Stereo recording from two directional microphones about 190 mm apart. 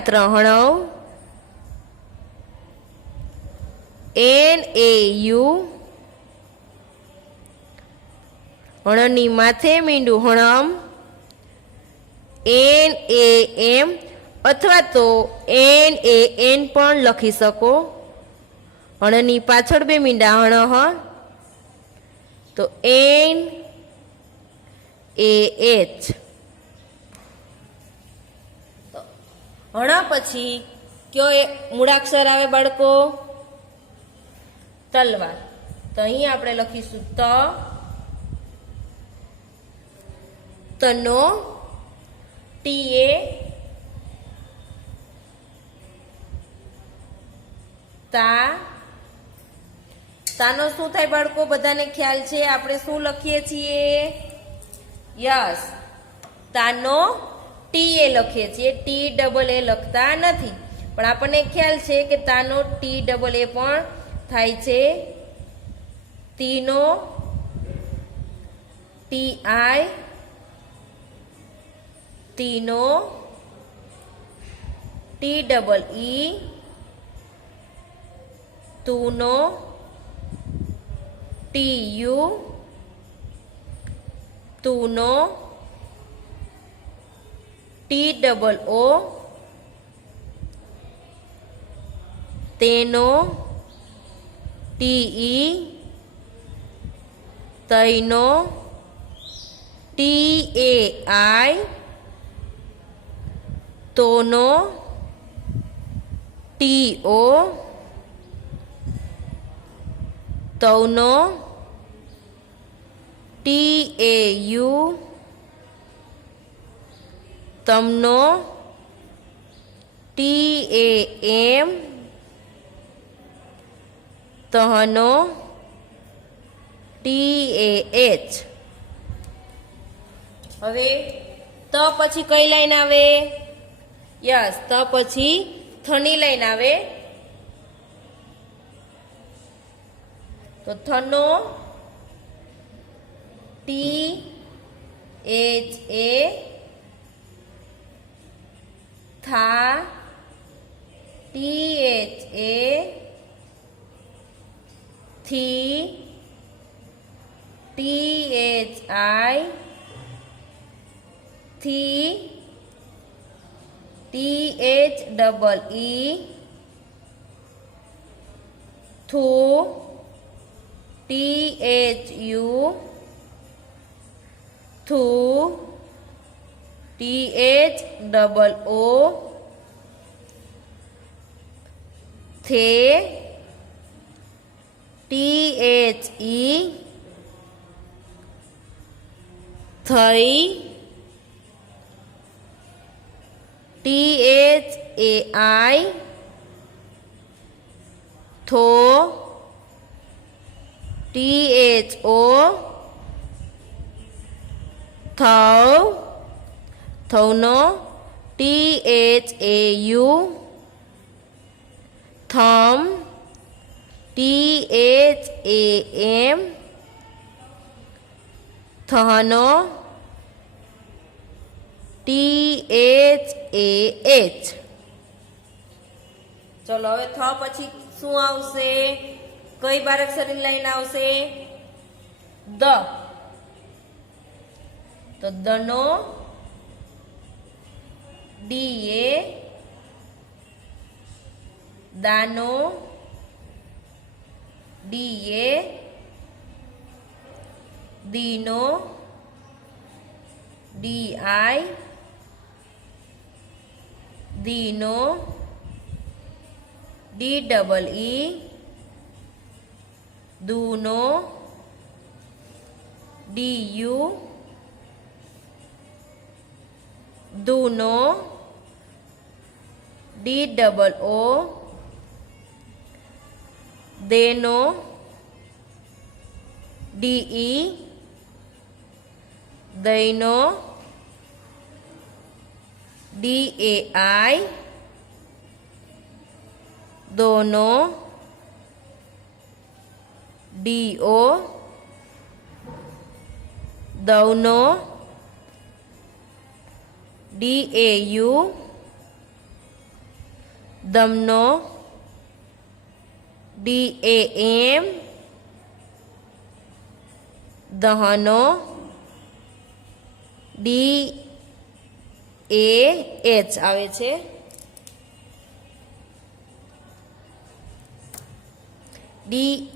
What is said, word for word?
ત્રણવ, N A you, હણની માથે મીંડું હણમ, N એ એમ, અથવા તો એન એ એન પણ લખી શકો. હણની પાછળ બે મીંડા હણ હ, તો એન એ એચ. હણા પછી કયો મૂળાક્ષર આવે બાળકો? તલવાર. તો અહીં આપણે લખીશું ત, તનો, ટી એ, તા. તાનો શું થાય બાળકો? બધાને ખ્યાલ છે આપણે શું લખીએ છીએ? યસ, તાનો ટી એ લખીએ છીએ, ટી ડબલ એ લખતા નથી. પણ આપણને ખ્યાલ છે કે તાનો ટી ડબલ એ પણ થાય છે. તીનો T I, તીનો T double E, તુનો T U, તુનો T double O, તેનો T E, તૈનો T A I, તોનો T O, તૌનો T A you, તમનો T A M, તહનો T A H. હવે ત પછી કઈ લાઈન આવે? યસ, ત પછી થની લાઈન આવે. તો થનો ટી એચ એ, થા ટી એચ એ, થી ટી એચ આઈ, થી ટી એચ ડબલ ઈ, थू, टी एच यू, थू, टी एच डबल ओ, थे, टी एच ई, थई, टी एच ए आई, थो, टी एच ओ, थौ, थौनो, टी एच ए यू, थम, T H A M, थहनो, T H A H. चलो हवे थ पछी शुं आवशे? कई बाराक्षरी लाइन आवशे? द। तो दनो डी ए, दानो D A, दीनो D I, दीनो D double E, दूनो डी यू, दूनो डी डबल ओ, देनो डी ई, दैनो डी ए आई, दोनों डी ओ, दोनों D A you, दमनो D A M, दहनो D A H आवे छे। डी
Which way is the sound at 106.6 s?
55° right (ahead or behind).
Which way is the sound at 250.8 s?
55° right (ahead or behind).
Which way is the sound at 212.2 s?
60° right (ahead or behind).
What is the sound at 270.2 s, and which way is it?
A woman's voice, 55° right (ahead or behind).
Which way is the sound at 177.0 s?
55° right (ahead or behind).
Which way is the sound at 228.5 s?
15° right (ahead or behind).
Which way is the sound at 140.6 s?
60° right (ahead or behind).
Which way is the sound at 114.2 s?
60° right (ahead or behind).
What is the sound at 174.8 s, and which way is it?
A woman's voice, 55° right (ahead or behind).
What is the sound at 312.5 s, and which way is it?
A woman's voice, 50° right (ahead or behind).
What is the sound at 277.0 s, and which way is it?
A woman's voice, 50° right (ahead or behind).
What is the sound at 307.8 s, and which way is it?
A woman's voice, 55° right (ahead or behind).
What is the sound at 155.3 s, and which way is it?
Speech, 60° right (ahead or behind).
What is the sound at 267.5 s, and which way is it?
A woman's voice, 55° right (ahead or behind).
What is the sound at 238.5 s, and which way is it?
A woman's voice, 55° right (ahead or behind).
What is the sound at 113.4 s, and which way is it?
A woman's voice, 55° right (ahead or behind).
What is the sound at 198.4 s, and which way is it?
Mantra, 60° right (ahead or behind).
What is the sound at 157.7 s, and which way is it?
Speech, 55° right (ahead or behind).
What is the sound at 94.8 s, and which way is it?
A woman's voice, 60° right (ahead or behind).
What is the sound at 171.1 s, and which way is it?
A woman's voice, 55° right (ahead or behind).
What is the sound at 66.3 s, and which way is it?
A woman's voice, 60° right (ahead or behind).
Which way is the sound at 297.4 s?
50° right (ahead or behind).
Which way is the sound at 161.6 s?
60° right (ahead or behind).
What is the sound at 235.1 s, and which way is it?
A woman's voice, 60° right (ahead or behind).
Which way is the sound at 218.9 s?
60° right (ahead or behind).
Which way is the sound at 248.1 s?
55° right (ahead or behind).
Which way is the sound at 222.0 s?
55° right (ahead or behind).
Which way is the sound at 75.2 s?
60° right (ahead or behind).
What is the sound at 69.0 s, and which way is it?
A woman's voice, 60° right (ahead or behind).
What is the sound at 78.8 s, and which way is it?
A woman's voice, 60° right (ahead or behind).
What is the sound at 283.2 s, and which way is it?
A woman's voice, 50° right (ahead or behind).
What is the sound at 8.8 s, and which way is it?
A man's voice, 60° right (ahead or behind).